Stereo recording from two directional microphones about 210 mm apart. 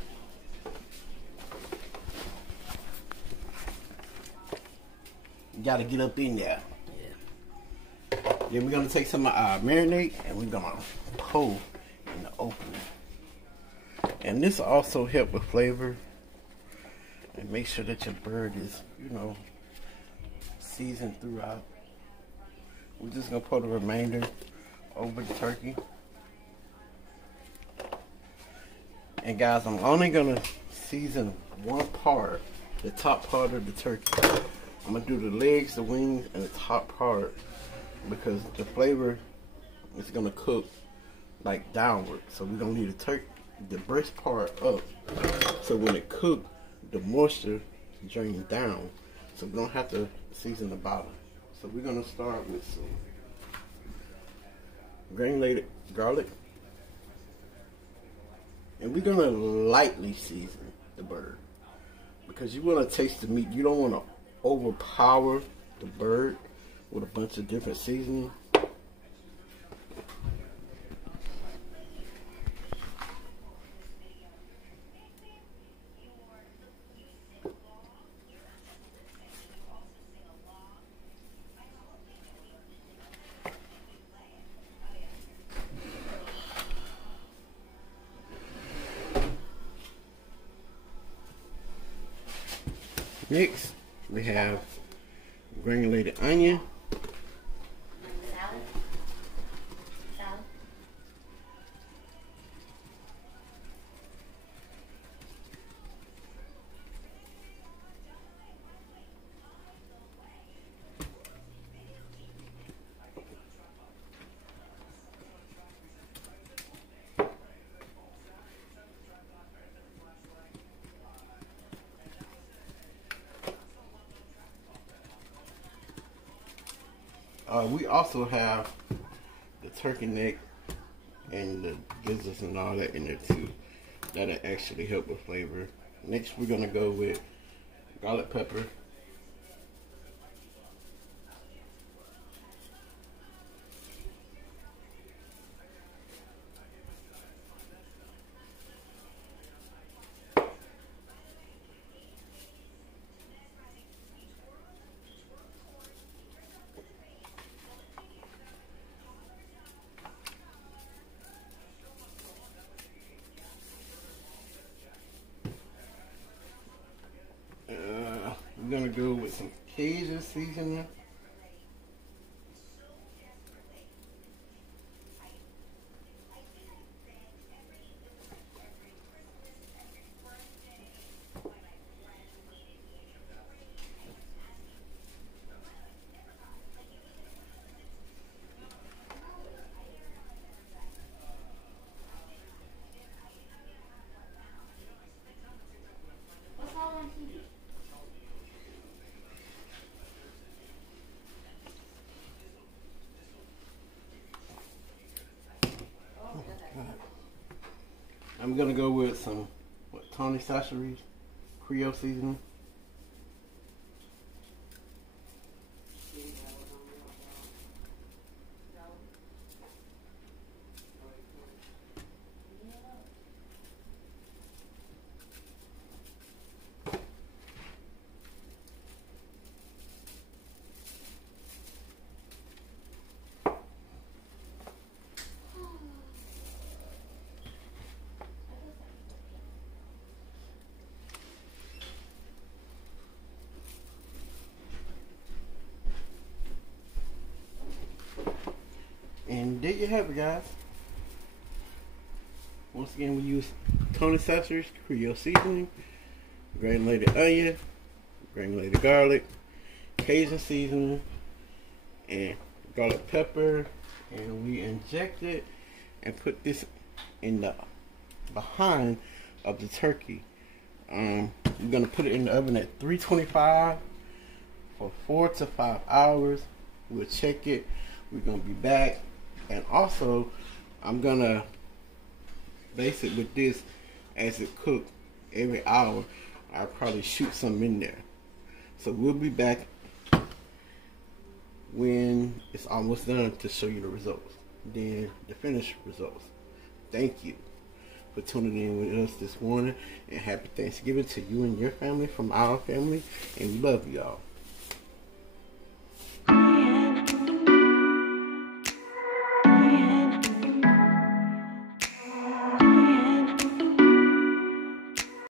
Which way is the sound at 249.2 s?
35° right (ahead or behind).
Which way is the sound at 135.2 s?
40° right (ahead or behind).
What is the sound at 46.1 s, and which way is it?
Speech, 35° left (ahead or behind).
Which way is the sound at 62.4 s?
25° left (ahead or behind).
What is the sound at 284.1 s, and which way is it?
Speech, 40° right (ahead or behind).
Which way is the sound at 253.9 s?
40° right (ahead or behind).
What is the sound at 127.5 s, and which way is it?
Speech, 30° right (ahead or behind).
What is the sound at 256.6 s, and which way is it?
Speech, 45° right (ahead or behind).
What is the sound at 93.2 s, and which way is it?
Speech, 45° right (ahead or behind).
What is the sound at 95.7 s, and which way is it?
Speech, 45° right (ahead or behind).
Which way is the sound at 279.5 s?
40° right (ahead or behind).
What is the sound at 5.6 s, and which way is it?
Speech, 25° left (ahead or behind).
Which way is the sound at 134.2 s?
40° right (ahead or behind).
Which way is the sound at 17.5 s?
10° left (ahead or behind).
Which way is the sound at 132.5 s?
40° right (ahead or behind).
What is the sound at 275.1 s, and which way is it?
Speech, 45° right (ahead or behind).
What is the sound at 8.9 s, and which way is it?
Speech, 30° left (ahead or behind).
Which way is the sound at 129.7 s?
35° right (ahead or behind).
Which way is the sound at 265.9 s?
45° right (ahead or behind).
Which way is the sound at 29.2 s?
Centre (ahead or behind).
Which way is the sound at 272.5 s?
30° right (ahead or behind).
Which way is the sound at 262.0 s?
40° right (ahead or behind).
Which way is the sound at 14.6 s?
10° left (ahead or behind).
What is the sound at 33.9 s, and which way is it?
Speech, 10° left (ahead or behind).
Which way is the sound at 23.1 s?
10° left (ahead or behind).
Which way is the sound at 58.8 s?
20° left (ahead or behind).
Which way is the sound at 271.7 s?
45° right (ahead or behind).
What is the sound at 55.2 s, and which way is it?
Speech, 20° left (ahead or behind).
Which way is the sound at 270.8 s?
40° right (ahead or behind).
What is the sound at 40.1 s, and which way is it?
Speech, 20° left (ahead or behind).